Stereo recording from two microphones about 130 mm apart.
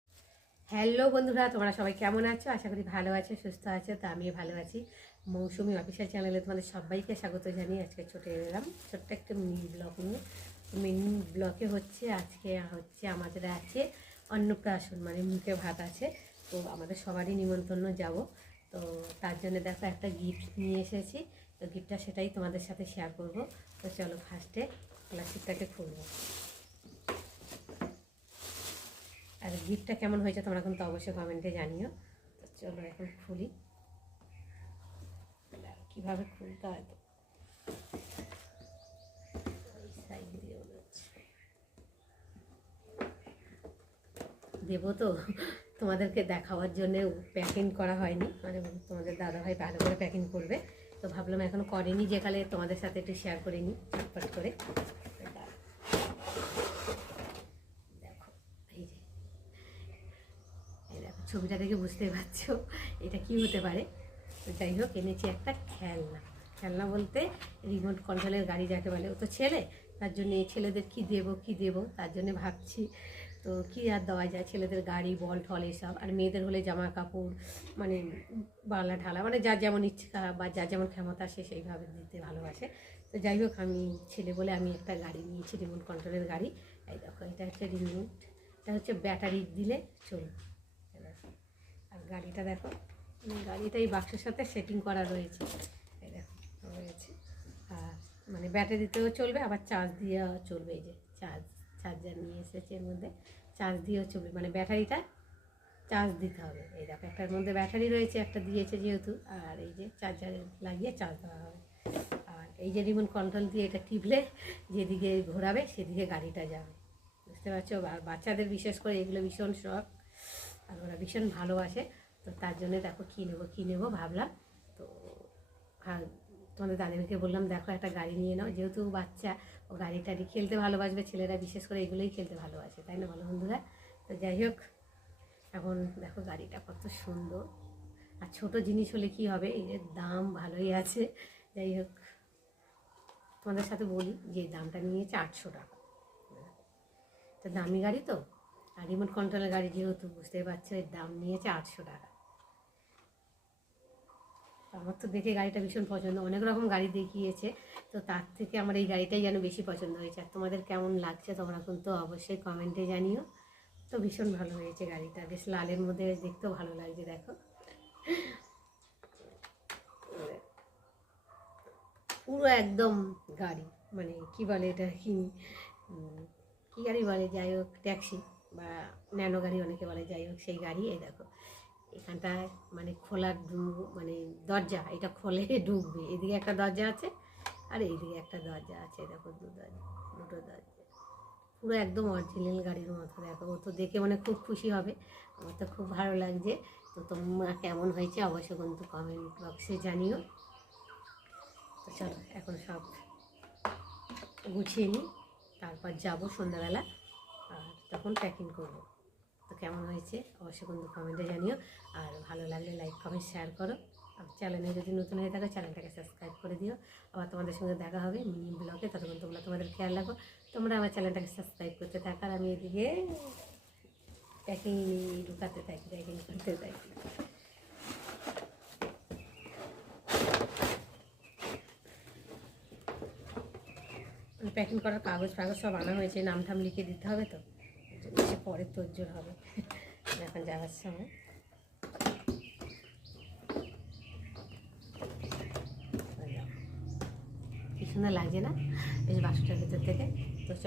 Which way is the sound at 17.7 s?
10° right (ahead or behind).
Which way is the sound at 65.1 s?
15° right (ahead or behind).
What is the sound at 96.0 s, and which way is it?
Dog, 10° right (ahead or behind).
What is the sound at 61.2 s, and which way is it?
A woman's voice, 15° right (ahead or behind).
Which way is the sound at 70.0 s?
10° right (ahead or behind).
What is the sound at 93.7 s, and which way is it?
Speech, 10° right (ahead or behind).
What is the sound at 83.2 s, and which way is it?
A woman's voice, 10° right (ahead or behind).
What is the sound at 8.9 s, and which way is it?
A woman's voice, 10° right (ahead or behind).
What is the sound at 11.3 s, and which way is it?
A woman's voice, 15° right (ahead or behind).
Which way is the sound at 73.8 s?
10° right (ahead or behind).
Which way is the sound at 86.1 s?
15° right (ahead or behind).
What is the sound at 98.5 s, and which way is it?
Speech, 10° right (ahead or behind).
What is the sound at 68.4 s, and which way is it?
A woman's voice, 15° right (ahead or behind).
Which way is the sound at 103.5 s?
15° right (ahead or behind).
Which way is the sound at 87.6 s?
15° right (ahead or behind).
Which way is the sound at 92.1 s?
10° right (ahead or behind).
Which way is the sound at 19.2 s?
15° right (ahead or behind).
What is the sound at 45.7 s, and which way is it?
A woman's voice, 15° right (ahead or behind).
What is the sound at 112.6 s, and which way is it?
Speech, 10° right (ahead or behind).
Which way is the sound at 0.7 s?
15° right (ahead or behind).